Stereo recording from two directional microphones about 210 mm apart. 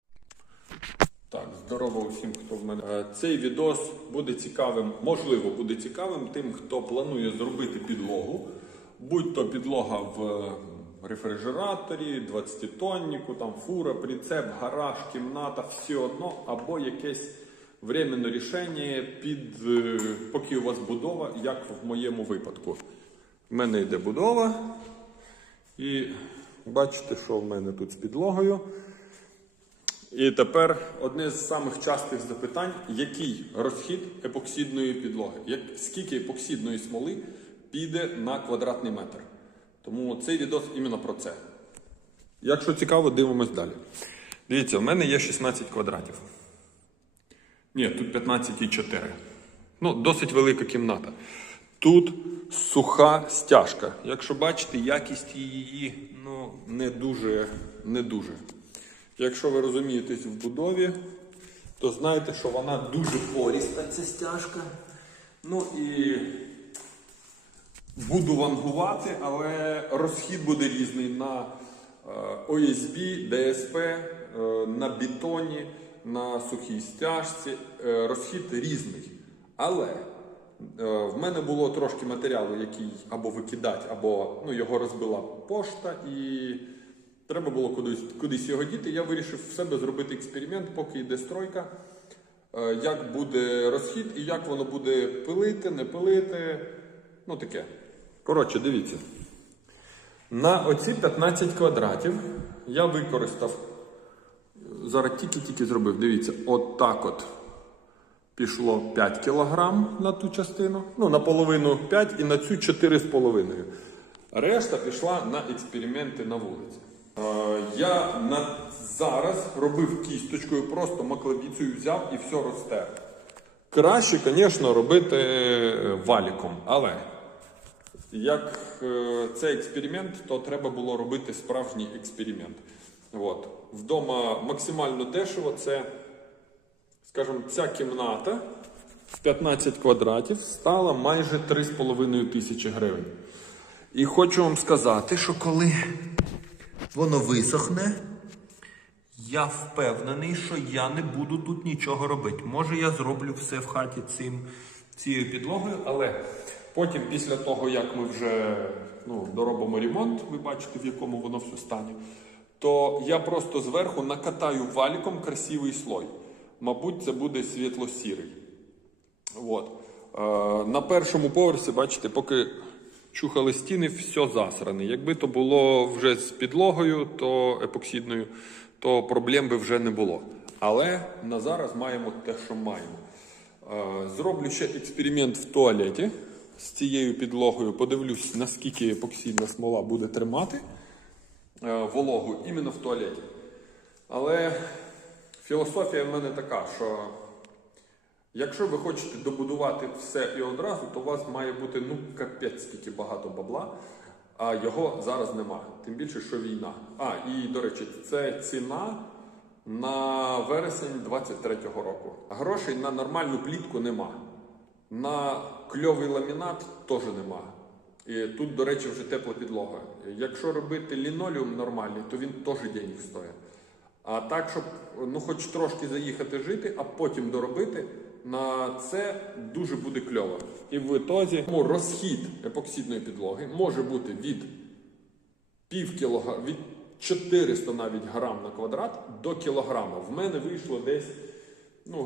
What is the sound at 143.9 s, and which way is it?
A man's voice, 10° right (ahead or behind).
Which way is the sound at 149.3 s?
5° right (ahead or behind).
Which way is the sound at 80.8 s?
15° left (ahead or behind).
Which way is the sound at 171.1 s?
35° right (ahead or behind).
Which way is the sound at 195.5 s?
10° left (ahead or behind).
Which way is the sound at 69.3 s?
10° left (ahead or behind).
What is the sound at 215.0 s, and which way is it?
A man's voice, 10° left (ahead or behind).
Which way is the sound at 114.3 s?
45° right (ahead or behind).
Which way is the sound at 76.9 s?
10° left (ahead or behind).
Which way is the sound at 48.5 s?
10° right (ahead or behind).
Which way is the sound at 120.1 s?
Centre (ahead or behind).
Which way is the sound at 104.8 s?
20° right (ahead or behind).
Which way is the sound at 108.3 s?
15° right (ahead or behind).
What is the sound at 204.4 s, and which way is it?
A man's voice, 10° left (ahead or behind).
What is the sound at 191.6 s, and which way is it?
A man's voice, centre (ahead or behind).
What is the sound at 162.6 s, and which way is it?
A man's voice, 5° left (ahead or behind).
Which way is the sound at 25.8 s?
25° right (ahead or behind).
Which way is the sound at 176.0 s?
Centre (ahead or behind).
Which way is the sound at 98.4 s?
30° right (ahead or behind).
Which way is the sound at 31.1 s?
20° left (ahead or behind).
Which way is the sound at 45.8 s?
10° right (ahead or behind).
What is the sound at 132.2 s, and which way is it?
A man's voice, centre (ahead or behind).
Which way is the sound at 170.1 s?
10° left (ahead or behind).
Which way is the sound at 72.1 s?
10° left (ahead or behind).